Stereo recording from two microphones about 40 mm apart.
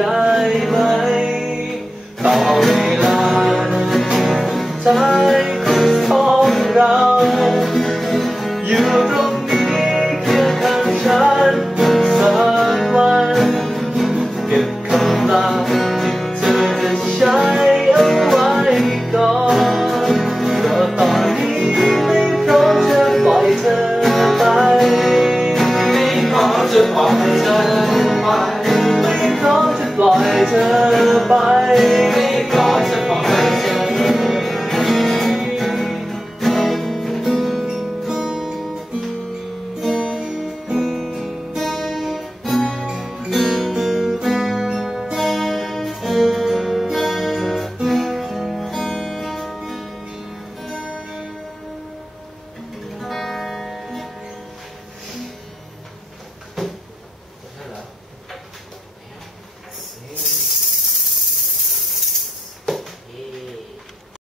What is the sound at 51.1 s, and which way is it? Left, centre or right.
Music, centre.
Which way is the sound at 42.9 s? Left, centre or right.
Centre.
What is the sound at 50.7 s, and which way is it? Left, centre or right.
Music, left.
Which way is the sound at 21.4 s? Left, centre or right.
Centre.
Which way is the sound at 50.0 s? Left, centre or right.
Centre.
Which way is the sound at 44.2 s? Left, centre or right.
Centre.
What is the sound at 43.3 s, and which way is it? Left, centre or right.
Guitar, centre.